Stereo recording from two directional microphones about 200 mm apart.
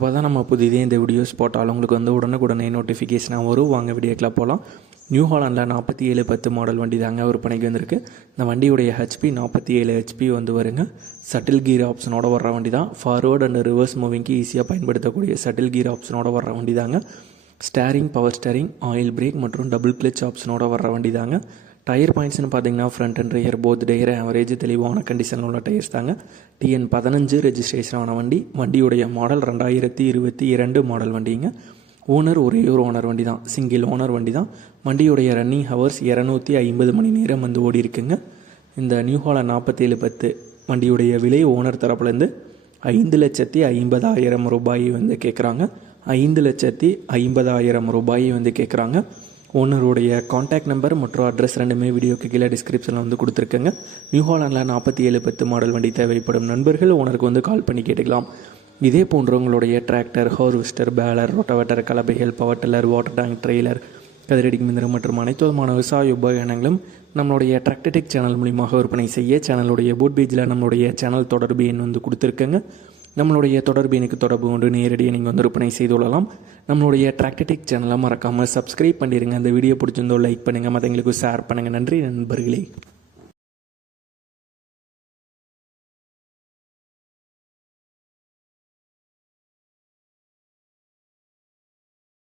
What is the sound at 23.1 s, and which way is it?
Speech, 40° right (ahead or behind).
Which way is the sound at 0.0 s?
45° right (ahead or behind).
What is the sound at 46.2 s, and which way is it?
A man's voice, 40° right (ahead or behind).